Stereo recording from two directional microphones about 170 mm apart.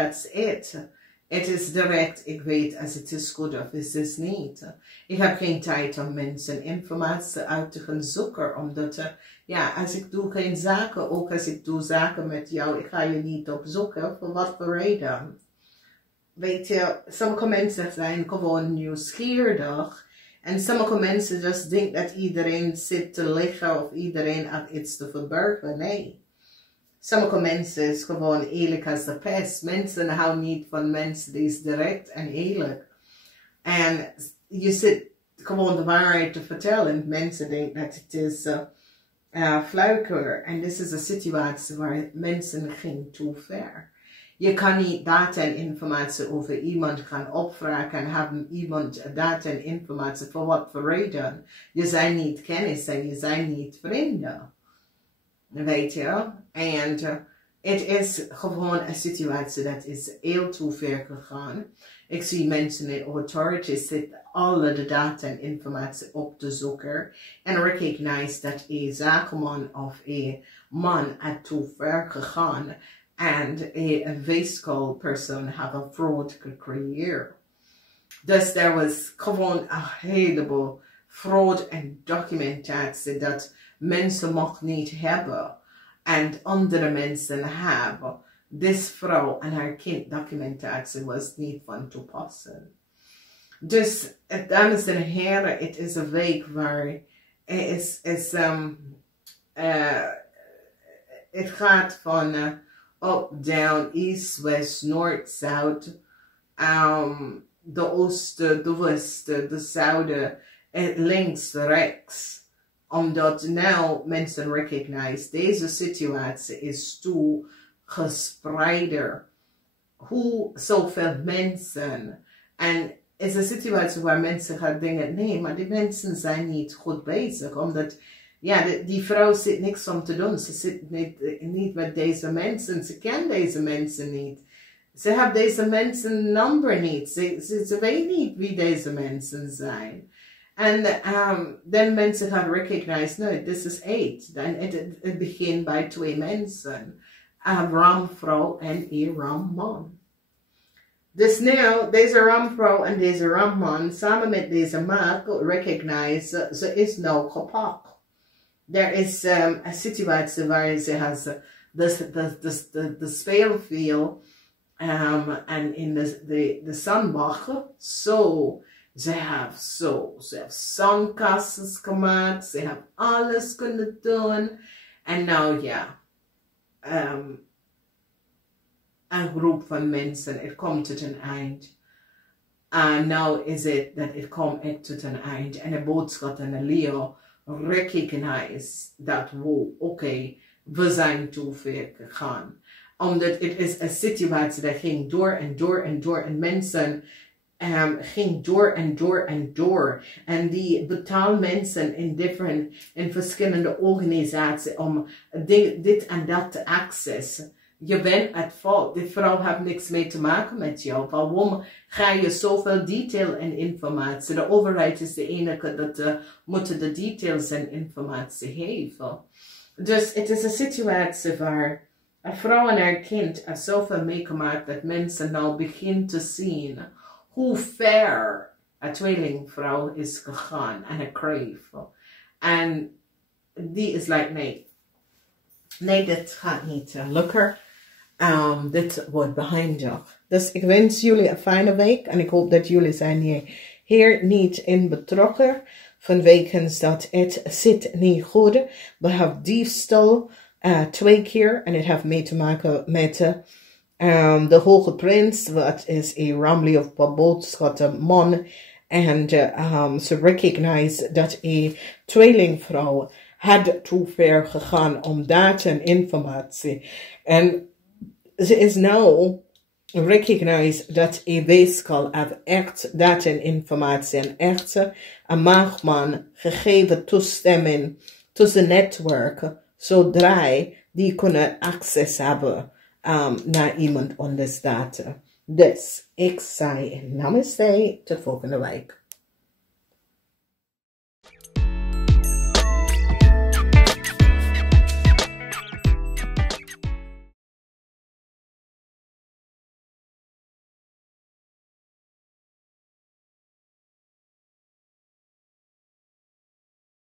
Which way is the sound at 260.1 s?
50° left (ahead or behind).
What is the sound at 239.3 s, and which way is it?
Speech, 40° left (ahead or behind).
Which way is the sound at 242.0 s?
55° left (ahead or behind).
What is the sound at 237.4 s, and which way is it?
Speech, 35° left (ahead or behind).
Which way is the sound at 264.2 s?
45° left (ahead or behind).